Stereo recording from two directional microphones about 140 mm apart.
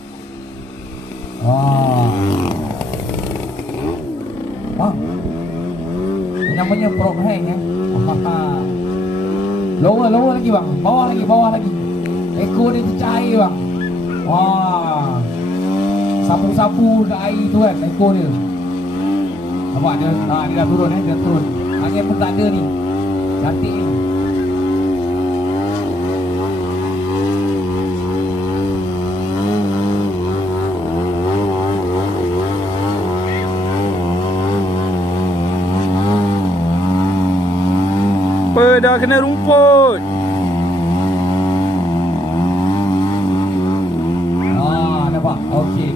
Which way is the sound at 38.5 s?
15° left (ahead or behind).